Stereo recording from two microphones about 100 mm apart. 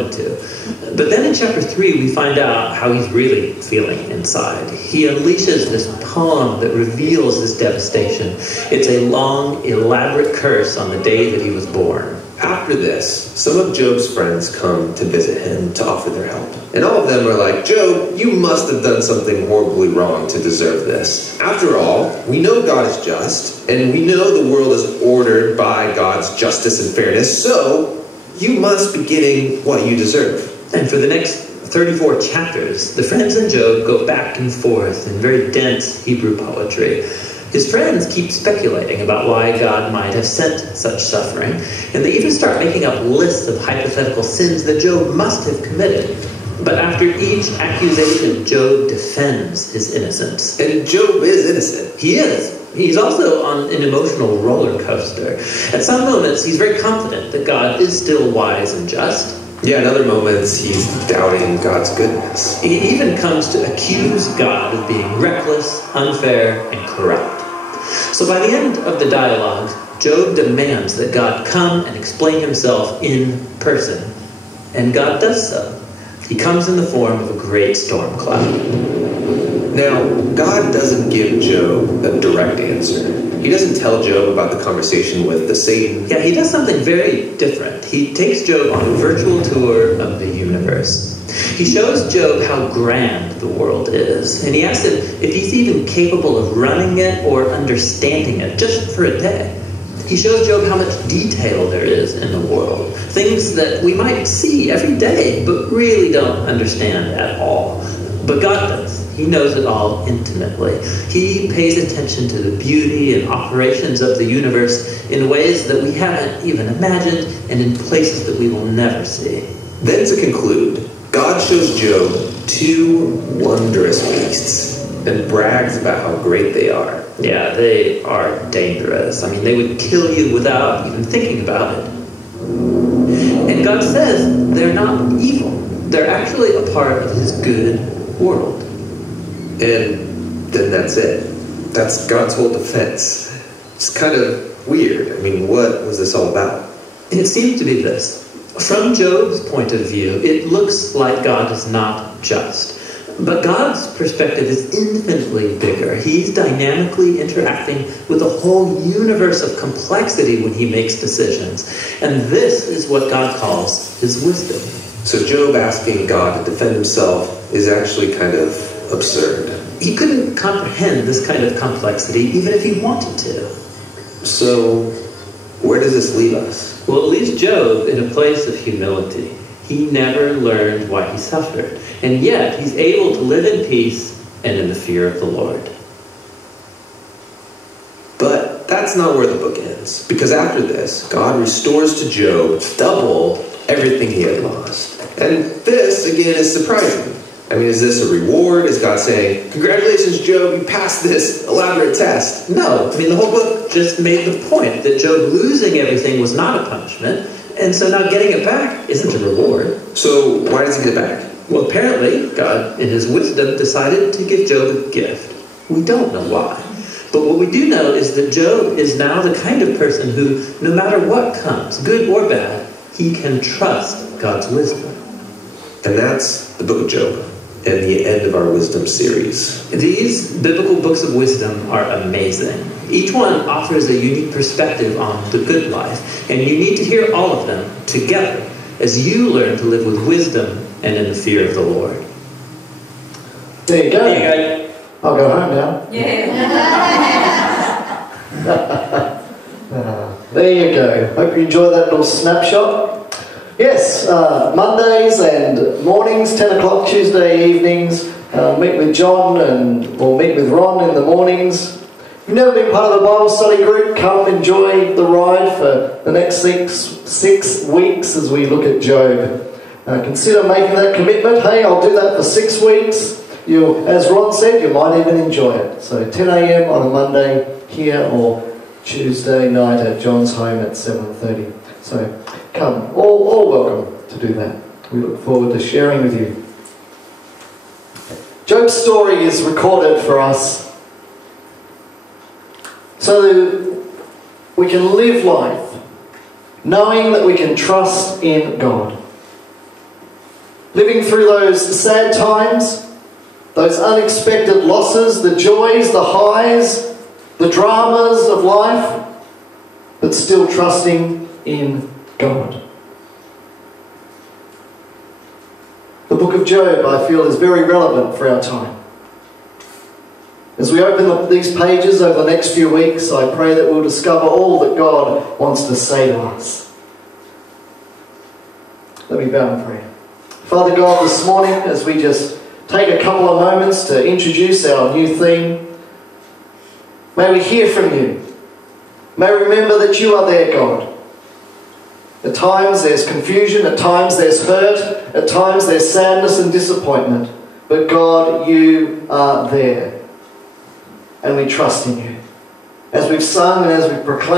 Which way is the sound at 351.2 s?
25° left (ahead or behind).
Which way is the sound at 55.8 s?
25° left (ahead or behind).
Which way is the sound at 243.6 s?
25° left (ahead or behind).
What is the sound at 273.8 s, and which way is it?
A man's voice, 25° left (ahead or behind).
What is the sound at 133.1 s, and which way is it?
Speech, 25° left (ahead or behind).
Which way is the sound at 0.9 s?
25° left (ahead or behind).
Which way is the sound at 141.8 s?
30° left (ahead or behind).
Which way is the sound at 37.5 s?
30° left (ahead or behind).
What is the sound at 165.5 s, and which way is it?
Speech, 30° left (ahead or behind).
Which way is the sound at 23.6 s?
30° left (ahead or behind).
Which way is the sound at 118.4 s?
30° left (ahead or behind).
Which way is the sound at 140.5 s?
25° left (ahead or behind).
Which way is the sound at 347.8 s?
25° left (ahead or behind).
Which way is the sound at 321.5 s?
10° left (ahead or behind).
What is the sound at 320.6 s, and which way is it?
A man's voice, 25° left (ahead or behind).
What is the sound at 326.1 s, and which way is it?
A man's voice, 5° left (ahead or behind).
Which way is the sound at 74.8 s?
30° left (ahead or behind).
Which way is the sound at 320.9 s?
Centre (ahead or behind).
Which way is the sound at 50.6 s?
30° left (ahead or behind).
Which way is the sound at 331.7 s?
25° left (ahead or behind).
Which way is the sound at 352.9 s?
25° left (ahead or behind).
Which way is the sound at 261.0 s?
25° left (ahead or behind).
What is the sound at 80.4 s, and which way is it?
Speech, 25° left (ahead or behind).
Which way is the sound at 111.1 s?
25° left (ahead or behind).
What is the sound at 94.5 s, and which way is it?
A man's voice, 25° left (ahead or behind).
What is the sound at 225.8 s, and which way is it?
A man's voice, 30° left (ahead or behind).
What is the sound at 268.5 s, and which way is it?
A man's voice, 20° left (ahead or behind).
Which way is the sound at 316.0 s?
25° left (ahead or behind).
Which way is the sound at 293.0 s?
25° left (ahead or behind).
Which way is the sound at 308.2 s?
10° left (ahead or behind).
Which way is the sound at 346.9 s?
10° left (ahead or behind).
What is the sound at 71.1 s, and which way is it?
Speech, 30° left (ahead or behind).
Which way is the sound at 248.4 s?
20° left (ahead or behind).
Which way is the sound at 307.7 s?
25° left (ahead or behind).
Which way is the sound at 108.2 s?
30° left (ahead or behind).